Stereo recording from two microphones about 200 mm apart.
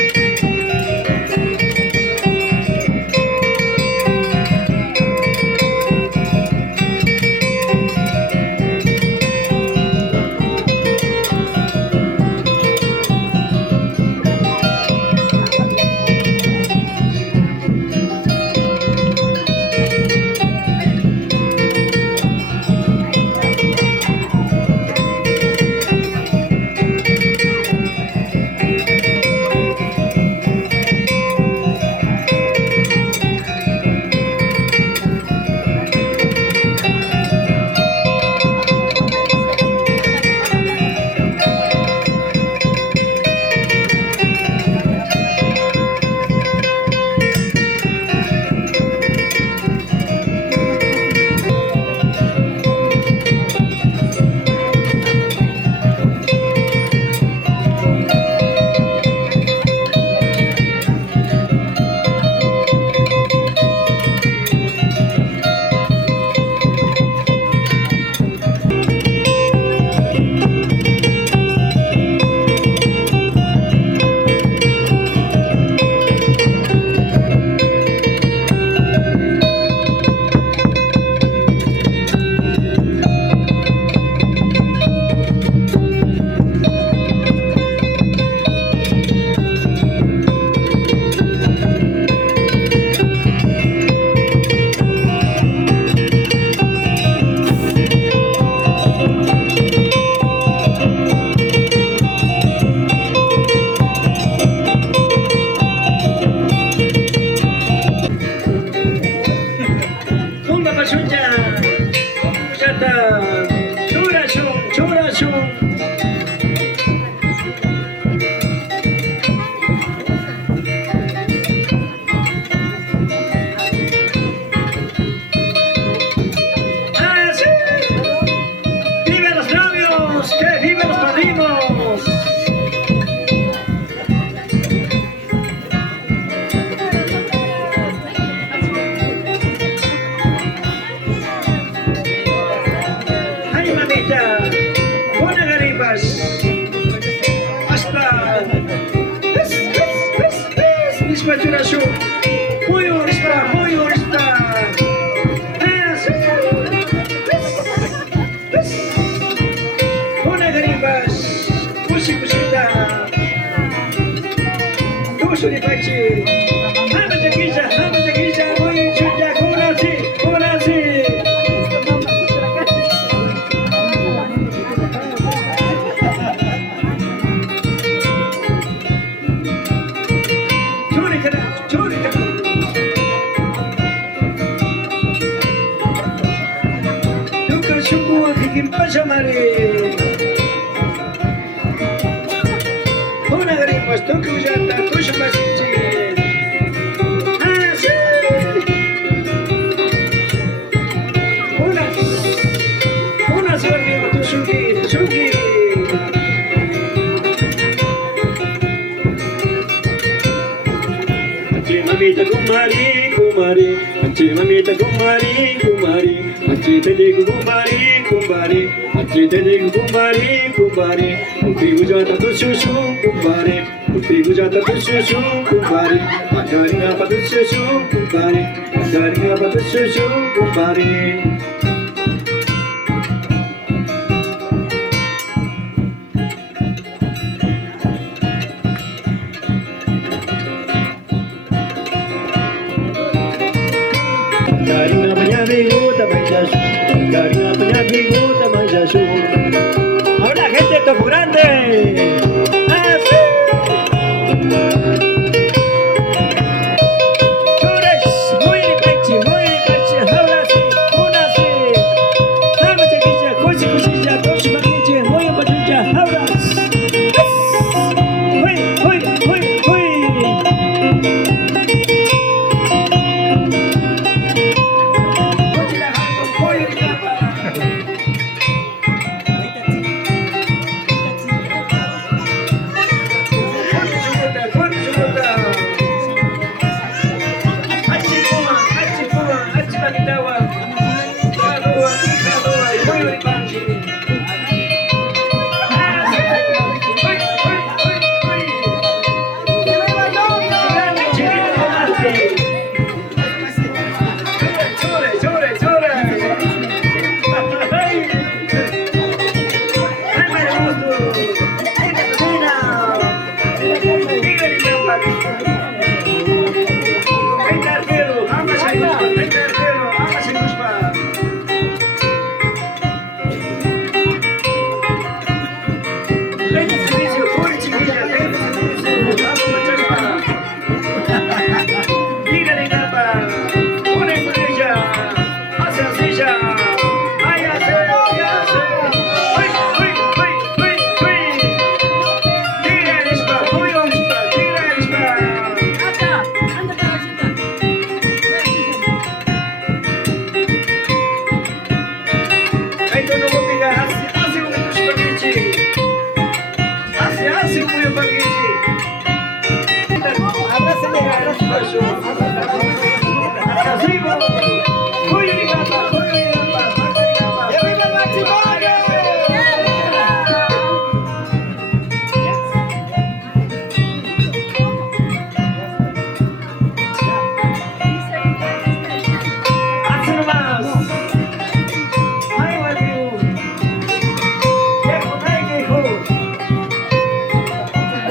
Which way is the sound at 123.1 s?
60° right (ahead or behind).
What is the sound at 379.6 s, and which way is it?
Music, centre (ahead or behind).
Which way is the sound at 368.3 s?
45° left (ahead or behind).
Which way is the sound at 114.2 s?
60° right (ahead or behind).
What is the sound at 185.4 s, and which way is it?
Music, 60° right (ahead or behind).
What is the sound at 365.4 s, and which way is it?
Music, 10° left (ahead or behind).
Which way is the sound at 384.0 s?
5° left (ahead or behind).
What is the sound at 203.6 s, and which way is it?
Music, 60° right (ahead or behind).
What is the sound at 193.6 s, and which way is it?
Music, 60° right (ahead or behind).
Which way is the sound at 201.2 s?
60° right (ahead or behind).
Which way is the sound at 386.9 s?
Centre (ahead or behind).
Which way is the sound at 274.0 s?
40° right (ahead or behind).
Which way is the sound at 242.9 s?
65° right (ahead or behind).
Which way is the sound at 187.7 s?
60° right (ahead or behind).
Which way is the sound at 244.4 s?
45° right (ahead or behind).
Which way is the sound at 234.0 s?
60° right (ahead or behind).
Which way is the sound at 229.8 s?
55° right (ahead or behind).